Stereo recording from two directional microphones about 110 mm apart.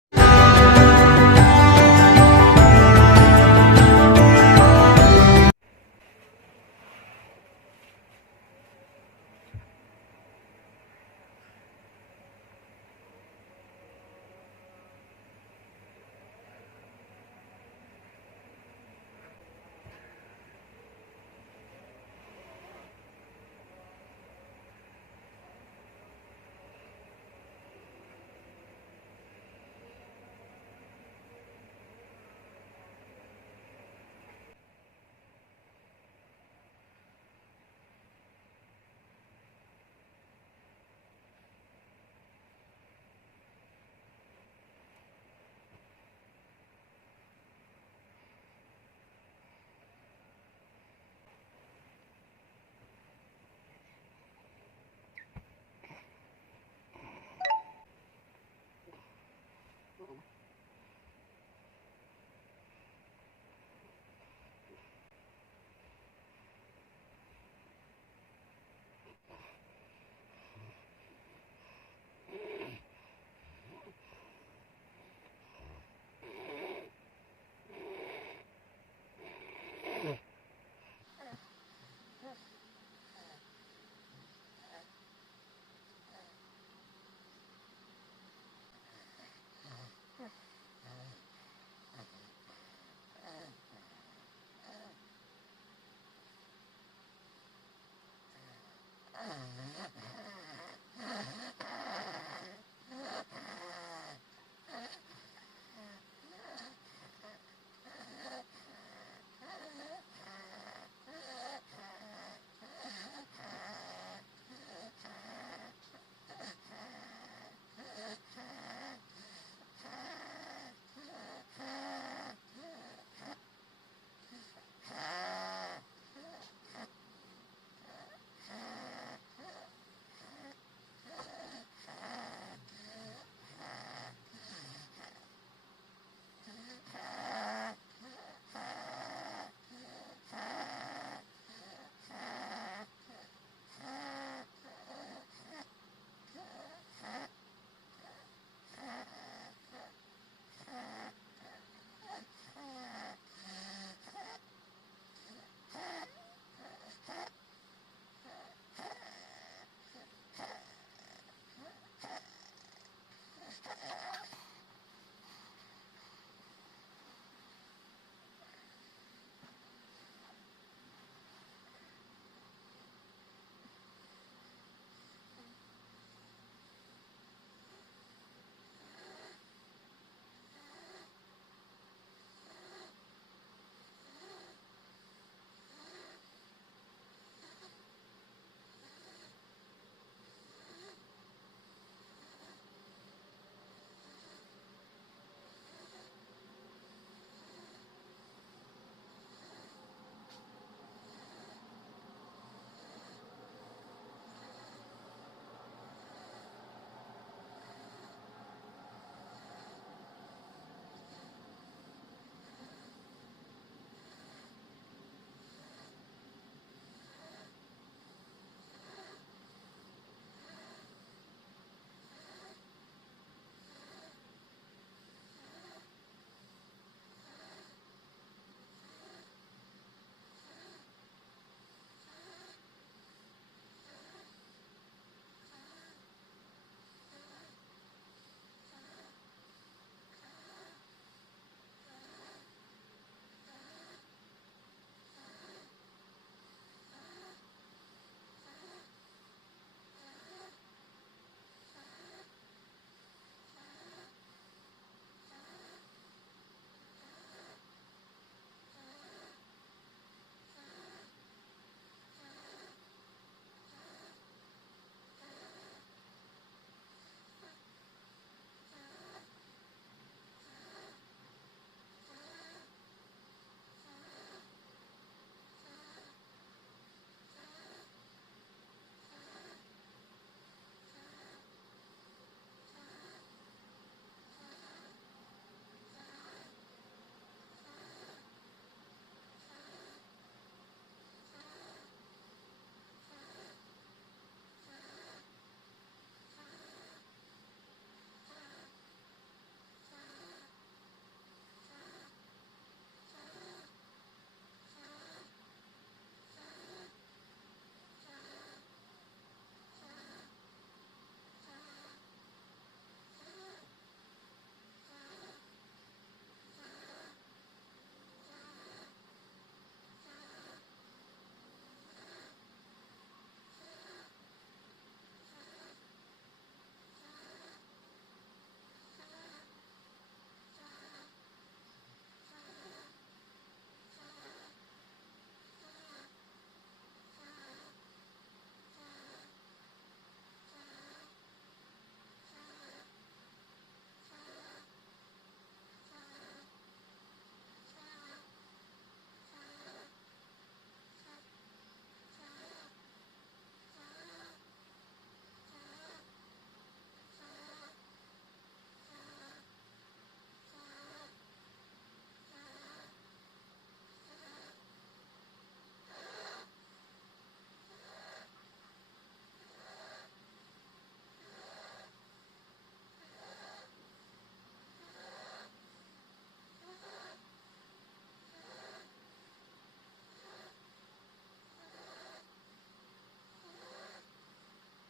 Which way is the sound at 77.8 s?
20° left (ahead or behind).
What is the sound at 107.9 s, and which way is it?
Snoring, 5° left (ahead or behind).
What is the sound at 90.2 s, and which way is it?
Insect, centre (ahead or behind).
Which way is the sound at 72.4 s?
20° left (ahead or behind).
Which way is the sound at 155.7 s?
5° left (ahead or behind).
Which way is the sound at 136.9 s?
5° left (ahead or behind).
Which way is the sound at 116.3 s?
5° left (ahead or behind).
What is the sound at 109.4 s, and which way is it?
Snoring, centre (ahead or behind).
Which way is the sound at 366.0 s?
Centre (ahead or behind).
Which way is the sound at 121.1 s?
5° left (ahead or behind).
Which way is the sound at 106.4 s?
Centre (ahead or behind).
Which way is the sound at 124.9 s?
5° left (ahead or behind).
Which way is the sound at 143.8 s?
5° left (ahead or behind).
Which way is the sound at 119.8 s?
5° left (ahead or behind).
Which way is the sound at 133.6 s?
5° left (ahead or behind).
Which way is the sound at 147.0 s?
5° left (ahead or behind).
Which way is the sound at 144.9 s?
Centre (ahead or behind).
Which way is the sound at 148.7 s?
5° left (ahead or behind).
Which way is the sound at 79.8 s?
20° left (ahead or behind).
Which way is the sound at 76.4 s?
20° left (ahead or behind).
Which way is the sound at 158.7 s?
5° left (ahead or behind).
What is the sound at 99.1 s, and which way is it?
Snoring, 5° left (ahead or behind).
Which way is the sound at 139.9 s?
5° left (ahead or behind).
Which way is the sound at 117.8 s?
5° left (ahead or behind).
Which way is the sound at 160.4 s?
5° left (ahead or behind).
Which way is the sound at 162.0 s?
10° left (ahead or behind).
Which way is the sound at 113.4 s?
5° left (ahead or behind).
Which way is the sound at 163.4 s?
5° left (ahead or behind).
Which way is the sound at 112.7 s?
5° left (ahead or behind).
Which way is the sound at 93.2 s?
Centre (ahead or behind).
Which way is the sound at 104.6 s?
Centre (ahead or behind).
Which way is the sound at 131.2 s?
5° left (ahead or behind).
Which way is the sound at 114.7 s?
5° left (ahead or behind).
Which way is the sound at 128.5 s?
5° left (ahead or behind).